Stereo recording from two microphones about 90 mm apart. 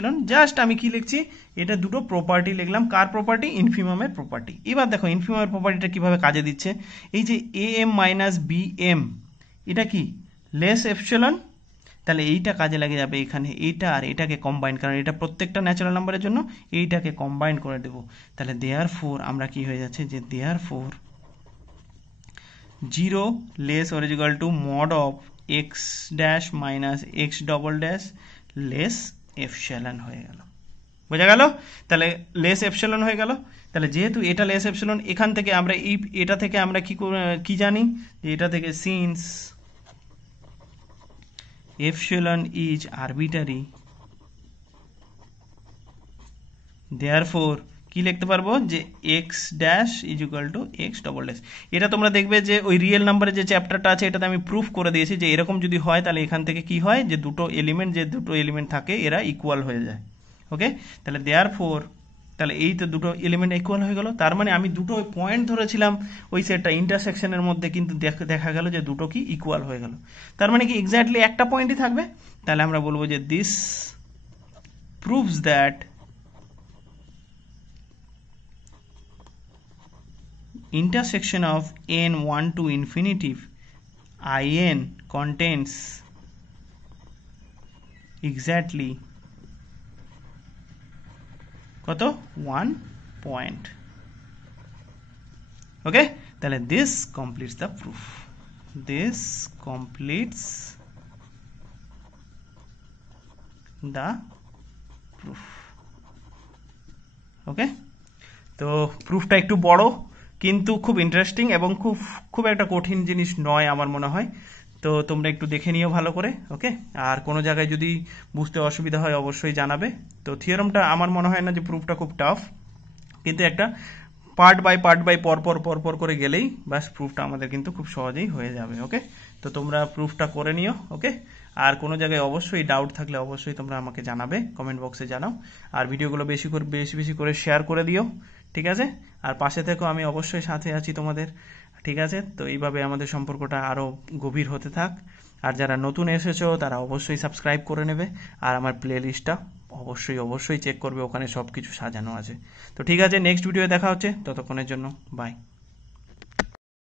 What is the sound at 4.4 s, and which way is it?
A man's voice, 5° right (ahead or behind).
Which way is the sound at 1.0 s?
30° right (ahead or behind).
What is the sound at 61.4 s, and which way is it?
A man's voice, 15° right (ahead or behind).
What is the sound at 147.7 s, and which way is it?
A man's voice, 40° right (ahead or behind).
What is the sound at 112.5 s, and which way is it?
Speech, 30° right (ahead or behind).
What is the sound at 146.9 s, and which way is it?
Speech, 20° right (ahead or behind).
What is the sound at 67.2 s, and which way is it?
A man's voice, 15° right (ahead or behind).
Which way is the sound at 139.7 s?
30° right (ahead or behind).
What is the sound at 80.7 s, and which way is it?
Speech, 10° left (ahead or behind).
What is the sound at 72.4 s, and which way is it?
A man's voice, 10° left (ahead or behind).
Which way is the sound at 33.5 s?
10° right (ahead or behind).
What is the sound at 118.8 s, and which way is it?
A man's voice, 25° right (ahead or behind).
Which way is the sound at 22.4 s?
5° left (ahead or behind).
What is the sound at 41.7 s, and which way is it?
Speech, 5° left (ahead or behind).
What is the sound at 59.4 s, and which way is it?
A man's voice, 20° right (ahead or behind).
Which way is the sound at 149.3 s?
10° right (ahead or behind).